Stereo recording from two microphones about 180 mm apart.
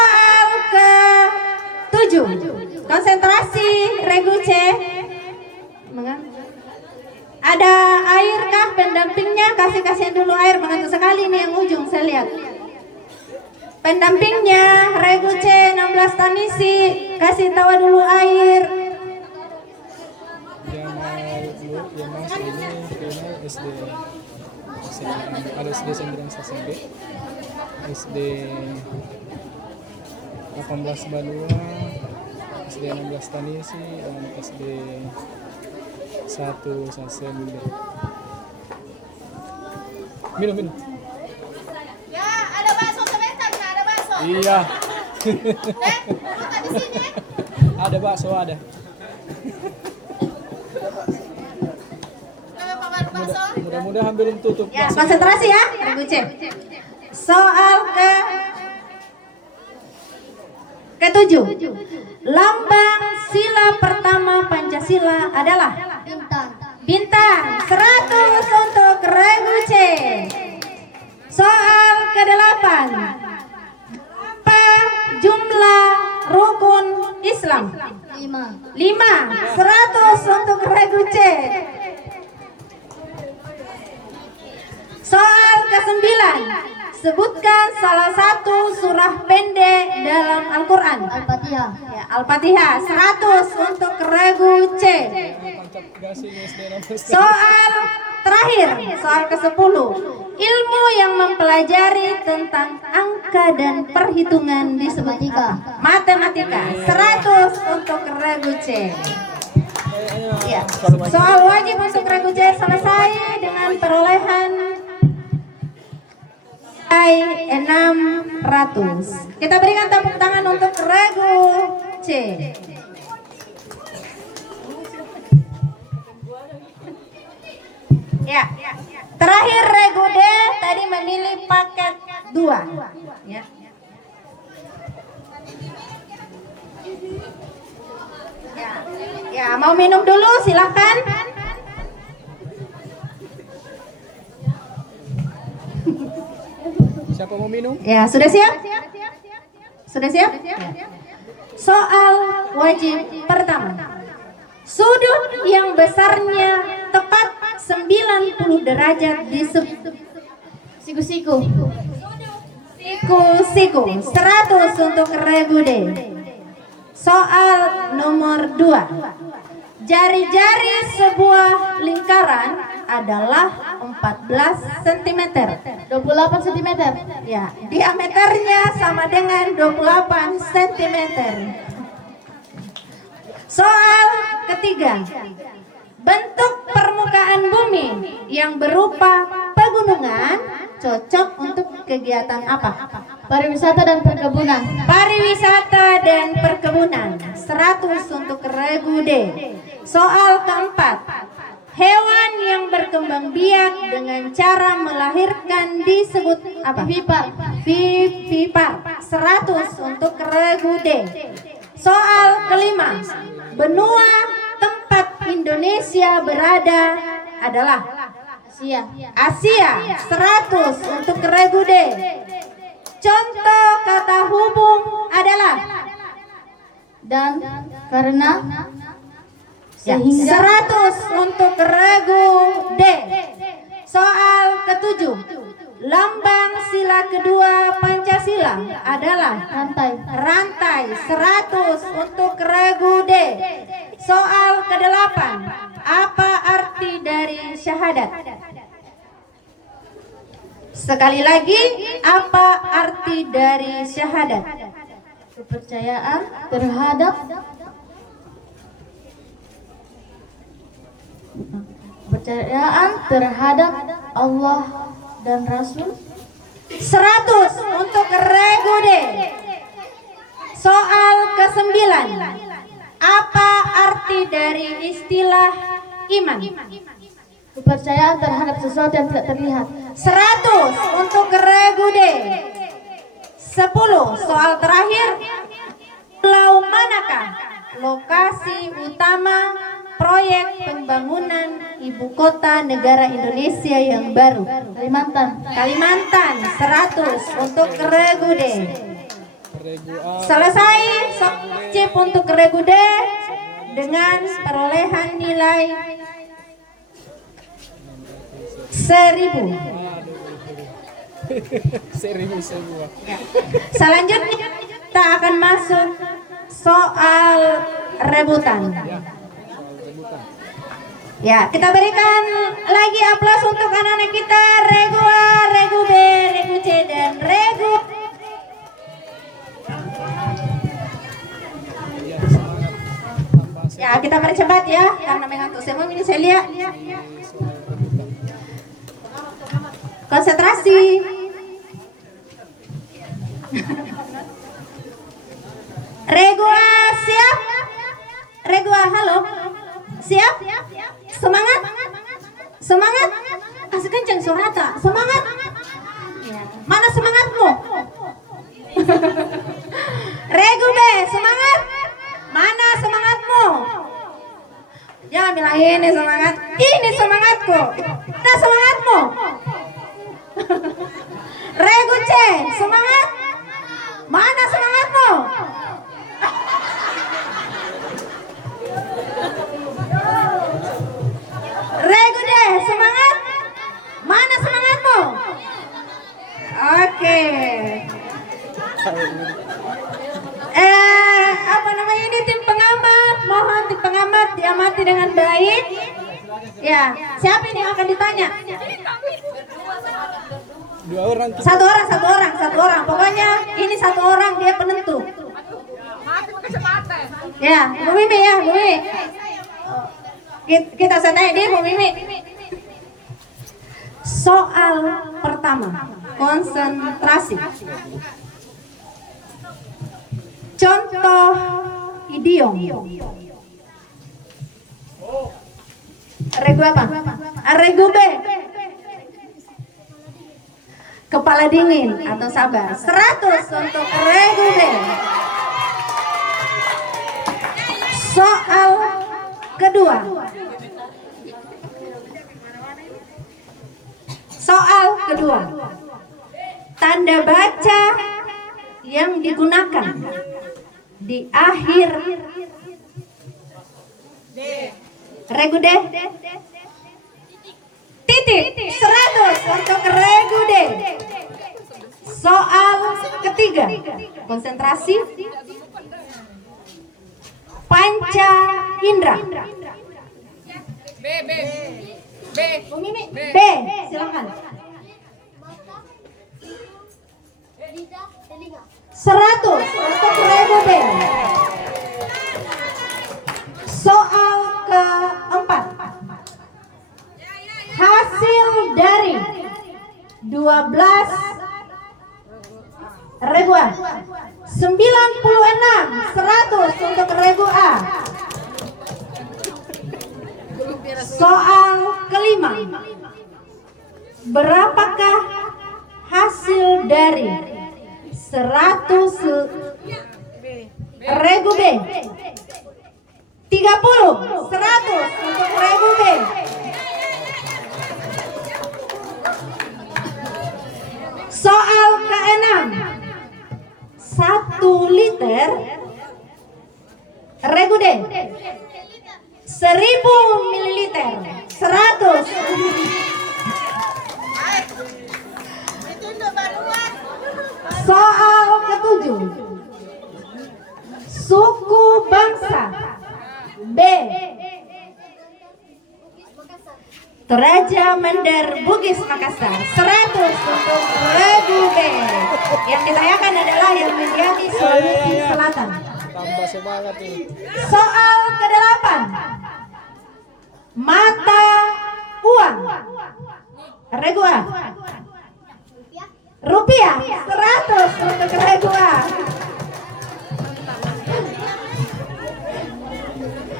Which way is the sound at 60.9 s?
45° left (ahead or behind).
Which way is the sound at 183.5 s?
50° left (ahead or behind).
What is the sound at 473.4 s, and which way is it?
A woman's voice, 45° left (ahead or behind).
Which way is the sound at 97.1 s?
50° left (ahead or behind).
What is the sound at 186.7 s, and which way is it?
A woman's voice, 45° left (ahead or behind).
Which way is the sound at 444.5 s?
55° left (ahead or behind).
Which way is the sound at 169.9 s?
45° left (ahead or behind).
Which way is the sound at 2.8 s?
45° left (ahead or behind).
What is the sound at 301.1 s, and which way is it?
Music, 45° left (ahead or behind).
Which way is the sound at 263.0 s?
45° left (ahead or behind).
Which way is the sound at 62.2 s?
45° left (ahead or behind).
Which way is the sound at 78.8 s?
40° left (ahead or behind).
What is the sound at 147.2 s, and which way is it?
Speech, 55° right (ahead or behind).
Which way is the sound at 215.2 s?
45° left (ahead or behind).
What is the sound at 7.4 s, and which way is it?
A woman's voice, 50° left (ahead or behind).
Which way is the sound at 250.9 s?
45° left (ahead or behind).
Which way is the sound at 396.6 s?
45° left (ahead or behind).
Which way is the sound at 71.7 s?
45° left (ahead or behind).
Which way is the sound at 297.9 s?
45° left (ahead or behind).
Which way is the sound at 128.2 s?
45° left (ahead or behind).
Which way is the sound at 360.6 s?
45° left (ahead or behind).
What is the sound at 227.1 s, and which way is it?
A woman's voice, 45° left (ahead or behind).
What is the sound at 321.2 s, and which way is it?
A woman's voice, 50° left (ahead or behind).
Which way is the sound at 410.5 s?
45° left (ahead or behind).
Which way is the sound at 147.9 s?
45° left (ahead or behind).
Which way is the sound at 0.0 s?
45° left (ahead or behind).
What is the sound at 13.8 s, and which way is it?
A woman's voice, 45° left (ahead or behind).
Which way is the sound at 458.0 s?
50° left (ahead or behind).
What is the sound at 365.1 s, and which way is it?
A woman's voice, 45° left (ahead or behind).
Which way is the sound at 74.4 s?
45° left (ahead or behind).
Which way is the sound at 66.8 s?
45° left (ahead or behind).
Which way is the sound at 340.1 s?
45° left (ahead or behind).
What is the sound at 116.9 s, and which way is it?
Speech, 45° left (ahead or behind).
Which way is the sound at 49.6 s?
50° right (ahead or behind).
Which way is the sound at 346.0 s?
45° left (ahead or behind).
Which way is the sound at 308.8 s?
45° left (ahead or behind).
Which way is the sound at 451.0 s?
45° left (ahead or behind).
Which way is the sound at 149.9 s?
45° left (ahead or behind).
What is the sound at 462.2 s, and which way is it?
A woman's voice, 50° left (ahead or behind).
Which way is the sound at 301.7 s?
45° left (ahead or behind).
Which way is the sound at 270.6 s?
45° left (ahead or behind).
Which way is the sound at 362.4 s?
45° left (ahead or behind).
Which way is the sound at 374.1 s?
45° left (ahead or behind).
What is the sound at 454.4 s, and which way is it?
Speech, 70° right (ahead or behind).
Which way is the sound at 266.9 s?
45° left (ahead or behind).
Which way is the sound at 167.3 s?
45° left (ahead or behind).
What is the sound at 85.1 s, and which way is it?
Speech, 45° left (ahead or behind).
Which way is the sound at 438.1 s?
50° left (ahead or behind).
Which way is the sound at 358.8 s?
50° left (ahead or behind).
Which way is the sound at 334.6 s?
45° left (ahead or behind).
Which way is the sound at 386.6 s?
50° left (ahead or behind).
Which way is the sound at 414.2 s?
45° left (ahead or behind).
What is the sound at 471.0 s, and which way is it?
A woman's voice, 60° right (ahead or behind).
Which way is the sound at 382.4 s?
45° left (ahead or behind).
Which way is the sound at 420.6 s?
45° left (ahead or behind).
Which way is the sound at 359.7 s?
45° left (ahead or behind).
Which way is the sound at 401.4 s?
45° left (ahead or behind).